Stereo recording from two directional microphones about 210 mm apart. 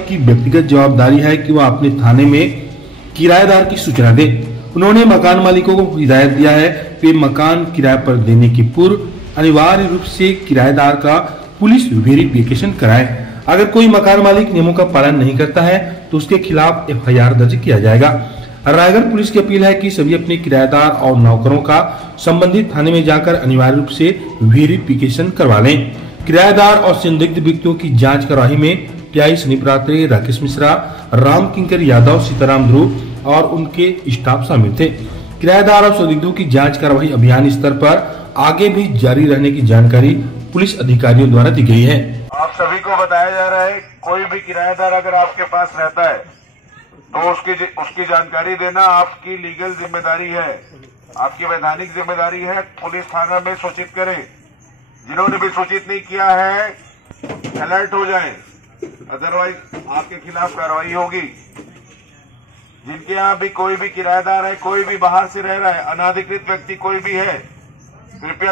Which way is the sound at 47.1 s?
25° left (ahead or behind).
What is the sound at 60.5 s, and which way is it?
A man's voice, 5° right (ahead or behind).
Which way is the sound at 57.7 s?
20° right (ahead or behind).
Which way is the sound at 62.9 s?
25° left (ahead or behind).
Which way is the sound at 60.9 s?
5° left (ahead or behind).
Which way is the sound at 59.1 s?
40° right (ahead or behind).